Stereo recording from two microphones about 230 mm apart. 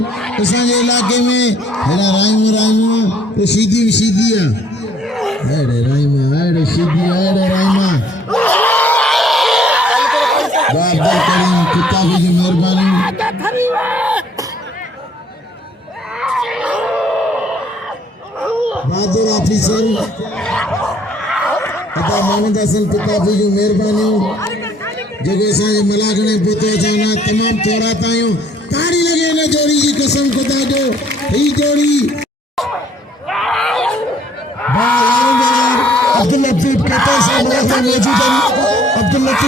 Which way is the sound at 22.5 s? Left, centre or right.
Left.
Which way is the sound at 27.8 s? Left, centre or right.
Left.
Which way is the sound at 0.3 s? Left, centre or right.
Left.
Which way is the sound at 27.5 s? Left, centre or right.
Left.